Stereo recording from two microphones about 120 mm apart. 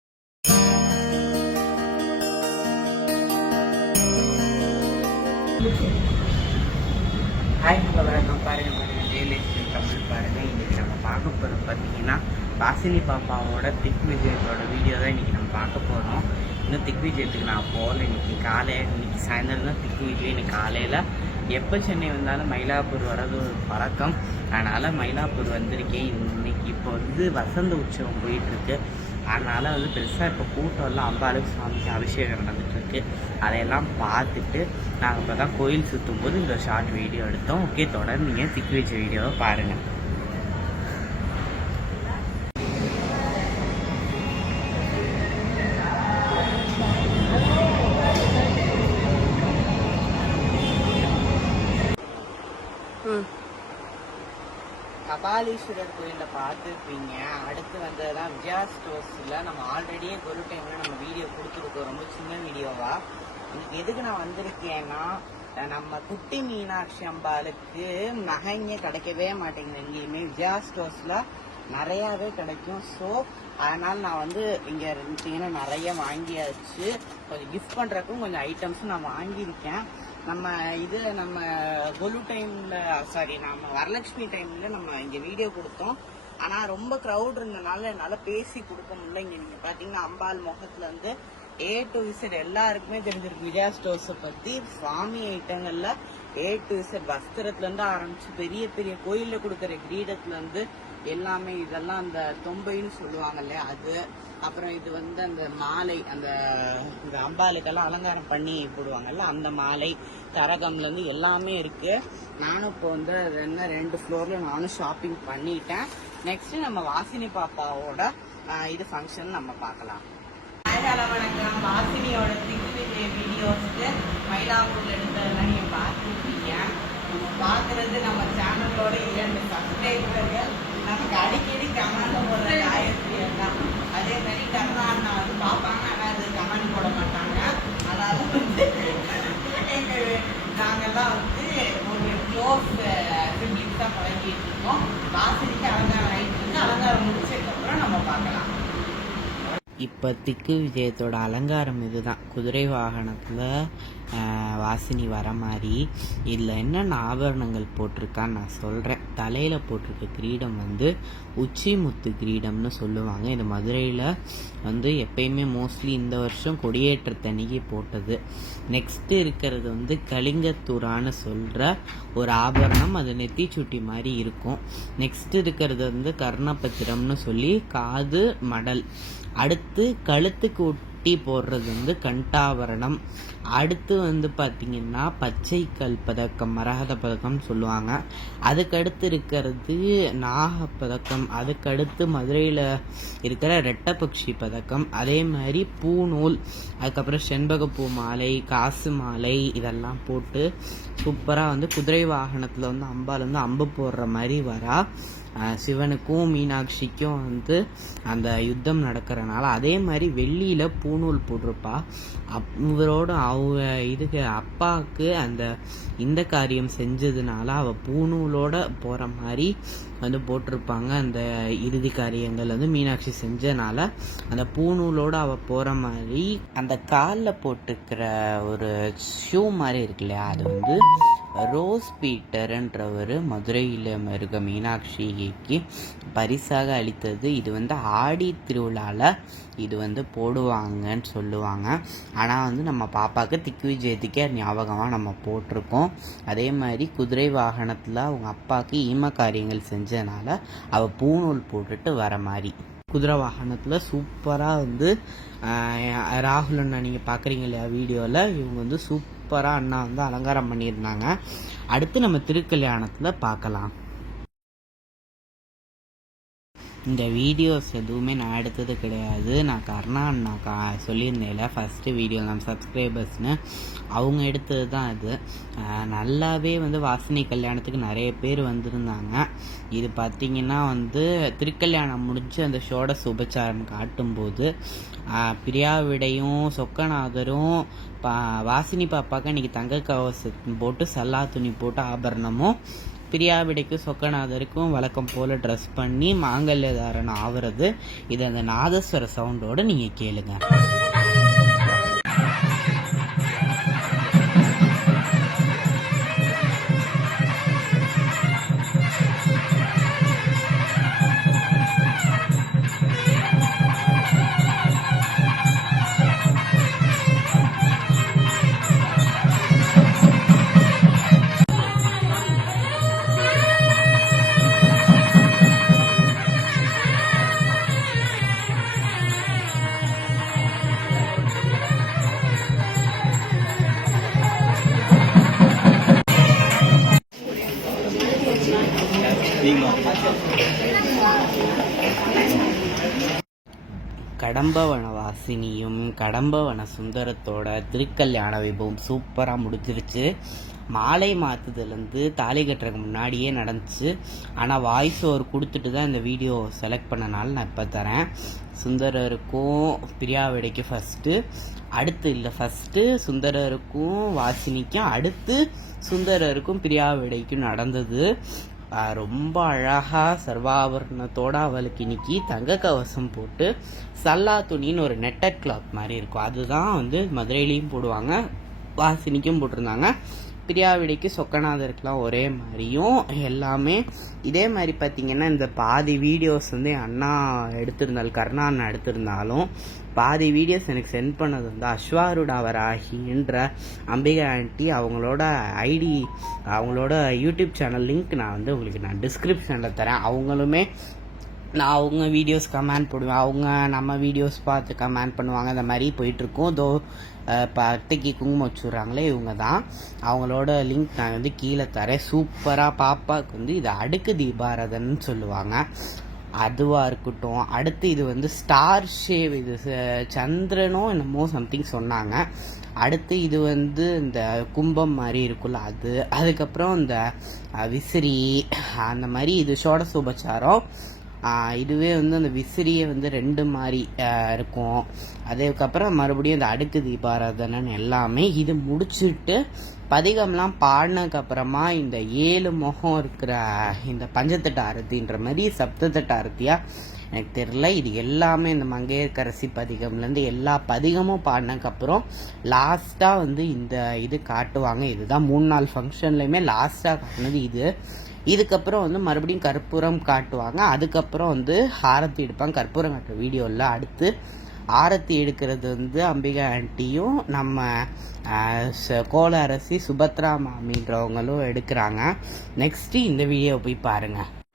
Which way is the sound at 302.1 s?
Centre (ahead or behind).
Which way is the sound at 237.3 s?
45° right (ahead or behind).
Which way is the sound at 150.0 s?
55° right (ahead or behind).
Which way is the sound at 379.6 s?
45° right (ahead or behind).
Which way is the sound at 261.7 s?
45° right (ahead or behind).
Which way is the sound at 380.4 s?
40° right (ahead or behind).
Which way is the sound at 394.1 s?
15° right (ahead or behind).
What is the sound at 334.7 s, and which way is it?
Music, 50° right (ahead or behind).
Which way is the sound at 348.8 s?
55° right (ahead or behind).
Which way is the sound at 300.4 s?
15° left (ahead or behind).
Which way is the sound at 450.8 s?
40° right (ahead or behind).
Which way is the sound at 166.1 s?
40° right (ahead or behind).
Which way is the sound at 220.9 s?
45° right (ahead or behind).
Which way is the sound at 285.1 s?
45° right (ahead or behind).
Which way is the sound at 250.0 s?
40° right (ahead or behind).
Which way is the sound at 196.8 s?
45° right (ahead or behind).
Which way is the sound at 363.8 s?
25° right (ahead or behind).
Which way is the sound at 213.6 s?
45° right (ahead or behind).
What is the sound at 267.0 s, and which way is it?
Speech, 50° right (ahead or behind).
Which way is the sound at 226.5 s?
55° right (ahead or behind).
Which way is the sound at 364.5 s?
40° right (ahead or behind).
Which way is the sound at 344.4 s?
45° right (ahead or behind).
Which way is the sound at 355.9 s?
45° right (ahead or behind).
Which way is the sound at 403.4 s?
40° right (ahead or behind).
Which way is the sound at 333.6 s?
Centre (ahead or behind).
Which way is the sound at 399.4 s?
30° right (ahead or behind).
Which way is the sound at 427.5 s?
35° right (ahead or behind).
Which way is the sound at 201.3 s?
40° right (ahead or behind).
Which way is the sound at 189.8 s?
40° right (ahead or behind).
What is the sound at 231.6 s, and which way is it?
Speech, 45° right (ahead or behind).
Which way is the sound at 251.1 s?
25° right (ahead or behind).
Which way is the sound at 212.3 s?
40° right (ahead or behind).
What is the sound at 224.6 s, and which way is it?
Speech, 30° right (ahead or behind).